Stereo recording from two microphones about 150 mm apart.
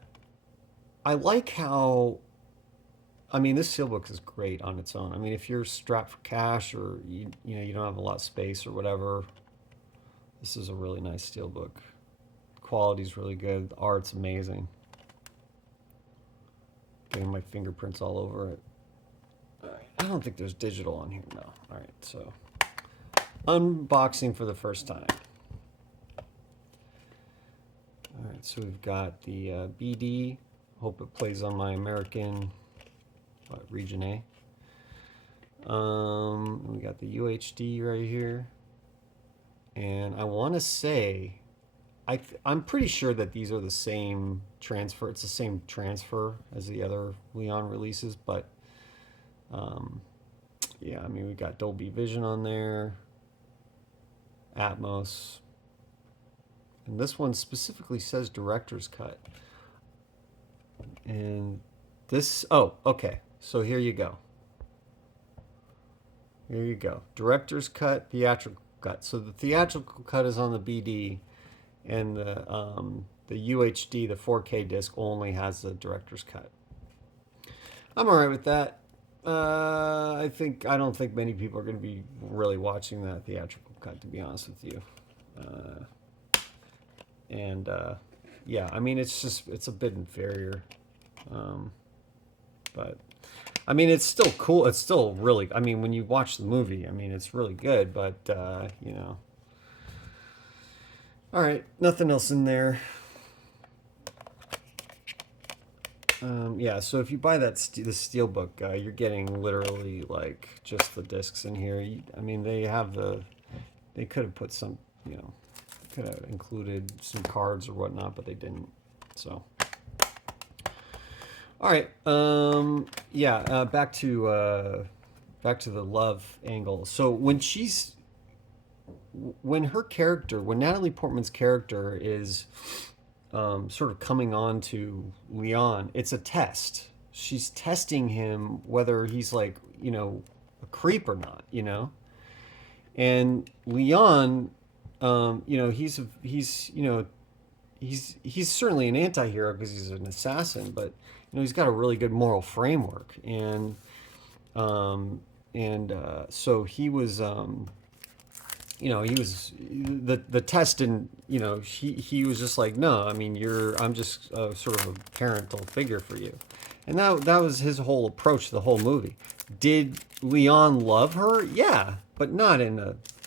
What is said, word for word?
I like how, I mean, this Steelbook is great on its own. I mean, if you're strapped for cash or you, you know, you don't have a lot of space or whatever, this is a really nice Steelbook. Quality's really good. The art's amazing. Getting my fingerprints all over it. All right. I don't think there's digital on here, no. All right, so unboxing for the first time. All right, so we've got the uh, B D. Hope it plays on my American what, Region A. Um, we got the U H D right here. And I want to say, I th I'm pretty sure that these are the same transfer. It's the same transfer as the other Leon releases, but um, yeah, I mean, we got Dolby Vision on there, Atmos, and this one specifically says Director's Cut. And this, oh, okay, so here you go. Here you go. Director's Cut, Theatrical Cut. So the Theatrical Cut is on the B D, and the um, the U H D, the four K disc, only has the Director's Cut. I'm all right with that. Uh, I think I don't think many people are going to be really watching that Theatrical Cut, to be honest with you. Uh, and uh, yeah, I mean, it's just it's a bit inferior, um, but I mean, it's still cool. It's still really. I mean, when you watch the movie, I mean, it's really good. But uh, you know. All right, nothing else in there. Um, yeah, so if you buy that st the Steelbook, uh, you're getting literally like just the discs in here. You, I mean, they have the. They could have put some, you know, could have included some cards or whatnot, but they didn't. So. All right. Um, yeah. Uh, back to uh, back to the love angle. So when she's. When her character, when Natalie Portman's character is um, sort of coming on to Leon, it's a test. She's testing him whether he's like, you know, a creep or not, you know. And Leon, um, you know, he's a, he's you know, he's he's certainly an anti-hero because he's an assassin, but you know, he's got a really good moral framework, and um, and uh, so he was. Um, You know, he was the the test didn't. You know, he he was just like, no. I mean, you're. I'm just uh, sort of a parental figure for you, and that that was his whole approach to the whole movie. Did Leon love her? Yeah, but not in a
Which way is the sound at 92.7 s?
40° right (ahead or behind).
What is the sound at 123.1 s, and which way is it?
Speech, 40° right (ahead or behind).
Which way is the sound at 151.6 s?
40° right (ahead or behind).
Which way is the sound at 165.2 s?
45° right (ahead or behind).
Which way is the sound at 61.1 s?
50° right (ahead or behind).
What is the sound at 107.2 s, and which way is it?
Speech, 65° right (ahead or behind).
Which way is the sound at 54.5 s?
40° right (ahead or behind).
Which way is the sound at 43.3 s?
40° right (ahead or behind).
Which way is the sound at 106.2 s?
40° right (ahead or behind).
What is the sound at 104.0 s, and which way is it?
Shuffling cards, 15° left (ahead or behind).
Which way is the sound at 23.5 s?
40° right (ahead or behind).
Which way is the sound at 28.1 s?
40° right (ahead or behind).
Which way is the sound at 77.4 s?
40° right (ahead or behind).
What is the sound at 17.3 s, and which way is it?
Speech, 40° right (ahead or behind).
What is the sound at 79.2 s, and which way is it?
Speech, 35° right (ahead or behind).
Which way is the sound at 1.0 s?
40° right (ahead or behind).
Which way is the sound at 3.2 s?
40° right (ahead or behind).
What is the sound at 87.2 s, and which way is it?
Speech, 40° right (ahead or behind).